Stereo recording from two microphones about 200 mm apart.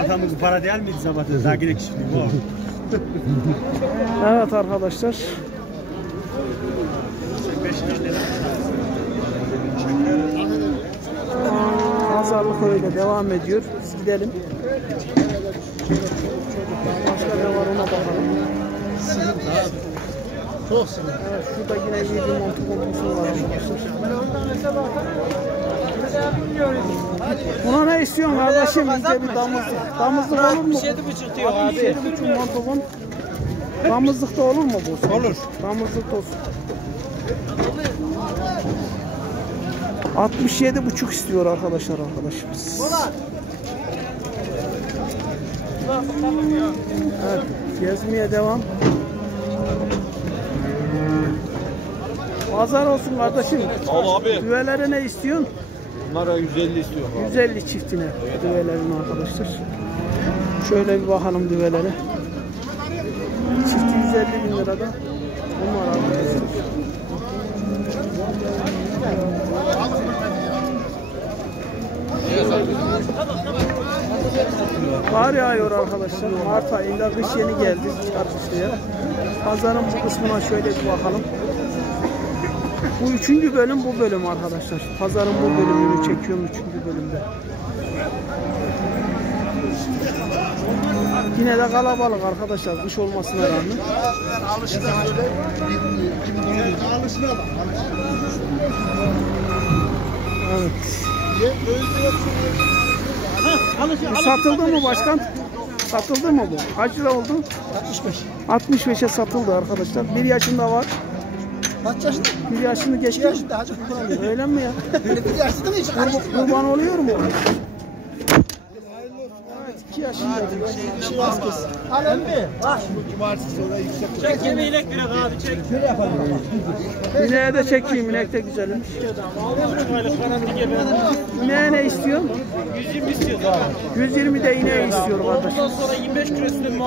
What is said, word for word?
Atamız para değil miydi sabahta? Zakir ekşifliği var. Evet arkadaşlar. Pazarlık öyle devam ediyor. Biz gidelim. Başka ne var ona bakalım. Çok sıkıntı. Evet, şurada yine yedi montu kompusu var arkadaşlar. Buna ne istiyorsun kardeşim? Bizde bir damızlık. Damızlık olur mu? yedi buçuk diyor abi. yedi buçuk montu. Damızlık da olur mu bu? Olur. Damızlık da olsun. altmış yedi buçuk istiyor arkadaşlar arkadaşımız. Evet, gezmeye devam. Pazar olsun kardeşim. Al abi. Düveleri ne istiyorsun? Bunlara yüz elli istiyor. yüz elli çiftine düvelerin arkadaşlar. Şöyle bir bakalım düvelere. Çifti yüz elli bin lirada. Bunlar arkadaşlar. Kar yağıyor arkadaşlar. Mart ayında kış yeni geldi çarşıya. Pazarın bu kısmına şöyle bir bakalım. Bu üçüncü bölüm bu bölüm arkadaşlar. Pazarın bu bölümünü çekiyorum üçüncü bölümde. Yine de kalabalık arkadaşlar kış olmasına rağmen. Evet. Bu satıldı mı başkan? Satıldı mı bu? Kaç lira oldu? altmış beş. altmış beşe satıldı arkadaşlar. Bir yaşında var. Kaç yaşında? Bir yaşını geçti. Bir yaşında hacı kurban oluyor. Öyle mi ya? Bir yaşında mı hiç? Kurban oluyor mu? Evet, iki yaşında. Bir şey vazgeçsin. Alem mi? Bak. Cumartesi sonra yüksek. Çek yeme inek biraz abi çek. Şöyle yapalım. İneğe de çekeyim. İnek de güzelmiş. İneğe ne istiyorsun? yüz yirmi istiyoruz abi. yüz yirmi de ineği istiyor kardeşim. Ondan sonra yirmi beş kilosunu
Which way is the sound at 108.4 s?
10° left (ahead or behind).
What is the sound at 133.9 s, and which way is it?
Speech, 10° left (ahead or behind).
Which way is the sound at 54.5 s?
10° left (ahead or behind).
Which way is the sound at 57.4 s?
10° left (ahead or behind).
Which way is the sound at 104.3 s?
15° left (ahead or behind).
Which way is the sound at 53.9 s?
30° left (ahead or behind).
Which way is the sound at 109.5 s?
20° left (ahead or behind).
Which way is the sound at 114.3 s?
20° left (ahead or behind).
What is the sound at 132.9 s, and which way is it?
Speech, 40° left (ahead or behind).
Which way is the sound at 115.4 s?
15° right (ahead or behind).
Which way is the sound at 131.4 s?
10° left (ahead or behind).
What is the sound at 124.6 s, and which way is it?
Speech, 65° right (ahead or behind).